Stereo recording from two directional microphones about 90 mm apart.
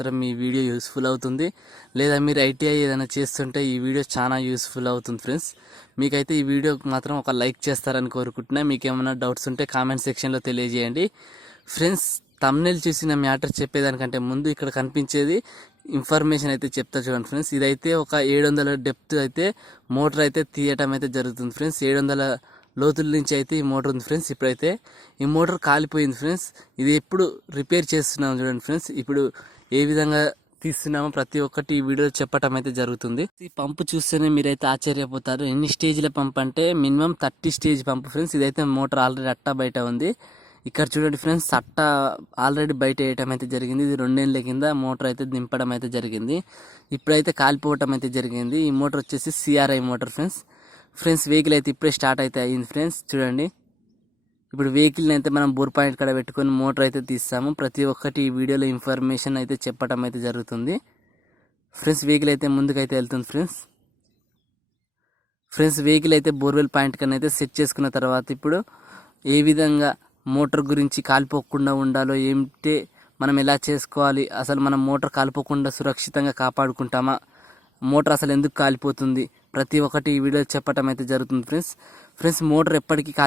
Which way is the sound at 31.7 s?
65° right (ahead or behind).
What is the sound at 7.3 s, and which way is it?
Speech, 60° right (ahead or behind).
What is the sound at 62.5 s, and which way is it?
Speech, 15° right (ahead or behind).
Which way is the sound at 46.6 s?
40° right (ahead or behind).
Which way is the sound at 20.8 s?
55° right (ahead or behind).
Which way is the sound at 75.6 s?
20° right (ahead or behind).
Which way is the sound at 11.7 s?
45° right (ahead or behind).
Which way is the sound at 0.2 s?
55° right (ahead or behind).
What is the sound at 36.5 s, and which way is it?
Speech, 75° right (ahead or behind).